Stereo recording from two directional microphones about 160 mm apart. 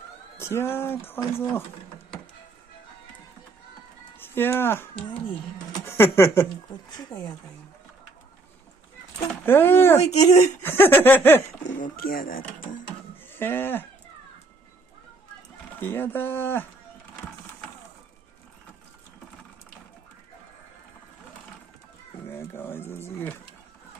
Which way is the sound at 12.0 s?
65° left (ahead or behind).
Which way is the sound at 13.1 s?
15° left (ahead or behind).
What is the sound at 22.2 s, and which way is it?
Speech, 15° left (ahead or behind).